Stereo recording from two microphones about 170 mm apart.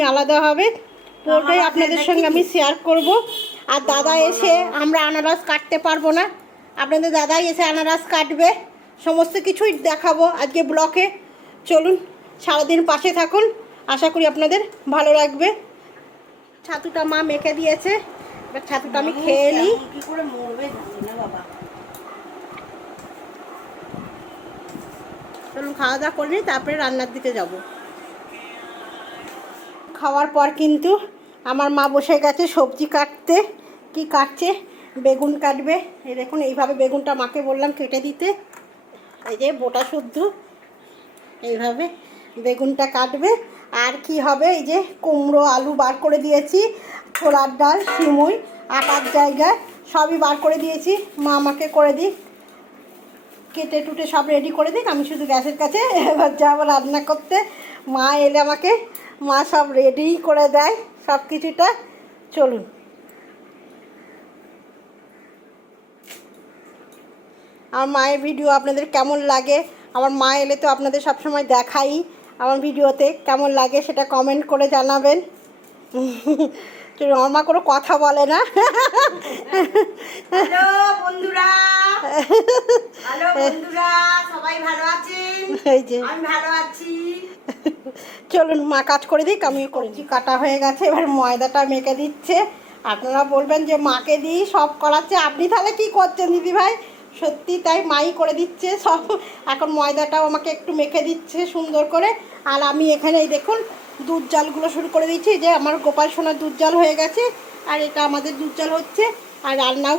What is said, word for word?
আলাদাভাবে পুরোটাই আপনাদের সঙ্গে আমি শেয়ার করব। আর দাদা এসে আমরা আনারস কাটতে পারবো না, আপনাদের দাদাই এসে আনারস কাটবে, সমস্ত কিছুই দেখাবো আজকে ব্লকে। চলুন সারাদিন পাশে থাকুন, আশা করি আপনাদের ভালো লাগবে। ছাতুটা মা মেখে দিয়েছে, এবার ছাতুটা আমি খেয়ে নিই। কি করে মরবে না বাবা, চলুন খাওয়া দাওয়া করে নিই, তারপরে রান্নার দিকে যাব। খাওয়ার পর কিন্তু আমার মা বসে গেছে সবজি কাটতে। কি কাটছে? বেগুন কাটবে। এই দেখুন এইভাবে বেগুনটা মাকে বললাম কেটে দিতে, এই যে বোটা শুদ্ধ এইভাবে বেগুনটা কাটবে। আর কি হবে, এই যে কুমড়ো আলু বার করে দিয়েছি, ছোলার ডাল সিমুই আটার জায়গায় সবই বার করে দিয়েছি। মা আমাকে করে দিক, কেটে টুটে সব রেডি করে দিক, আমি শুধু গ্যাসের কাছে এবার যাবো রান্না করতে। মা এলে আমাকে মা সব রেডি করে দেয় সব কিছুটা। চলুন আমার মায়ের ভিডিও আপনাদের কেমন লাগে, আমার মা এলে তো আপনাদের সবসময় দেখাই, আমার ভিডিওতে কেমন লাগে সেটা কমেন্ট করে জানাবেন। চলুন, আমার মা কোনো কথা বলে না। হ্যালো বন্ধুরা, হ্যালো বন্ধুরা, সবাই ভালো আছেন? এই যে আমি ভালো আছি। চলুন মা কাজ করে দিক, আমি করেছি। কাটা হয়ে গেছে, এবার ময়দাটা মেখে দিচ্ছে। আপনারা বলবেন যে মাকে দিই সব করাচ্ছে, আপনি তাহলে কি করছেন দিদি ভাই? সত্যি তাই, মাই করে দিচ্ছে সব। এখন ময়দাটাও আমাকে একটু মেখে দিচ্ছে সুন্দর করে। আর আমি এখানে এই দেখুন দুধ জালগুলো শুরু করে দিচ্ছি, যে আমার গোপাল সোনার দুধ জাল হয়ে গেছে, আর এটা আমাদের দুধ জাল হচ্ছে। আর রান্নাও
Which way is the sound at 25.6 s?
Centre (ahead or behind).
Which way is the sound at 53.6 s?
10° right (ahead or behind).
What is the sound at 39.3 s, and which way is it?
Speech, 35° right (ahead or behind).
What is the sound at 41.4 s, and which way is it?
A woman's voice, 30° right (ahead or behind).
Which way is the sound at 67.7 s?
Centre (ahead or behind).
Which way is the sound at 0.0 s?
Centre (ahead or behind).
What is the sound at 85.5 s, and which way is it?
Speech, centre (ahead or behind).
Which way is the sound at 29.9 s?
Centre (ahead or behind).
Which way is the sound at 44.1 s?
15° right (ahead or behind).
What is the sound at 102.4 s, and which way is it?
A woman's voice, 20° right (ahead or behind).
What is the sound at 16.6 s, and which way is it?
A woman's voice, 5° left (ahead or behind).